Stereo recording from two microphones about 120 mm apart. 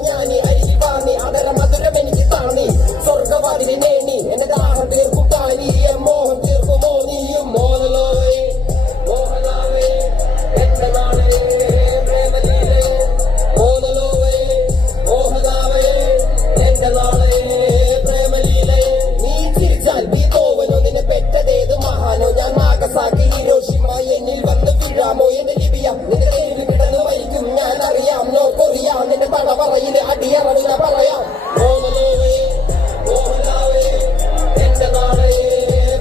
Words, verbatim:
പറയാം.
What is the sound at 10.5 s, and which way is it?
Music, 40° right (ahead or behind).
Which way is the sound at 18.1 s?
40° right (ahead or behind).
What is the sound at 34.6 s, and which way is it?
Music, 40° right (ahead or behind).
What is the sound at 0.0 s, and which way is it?
Music, 40° right (ahead or behind).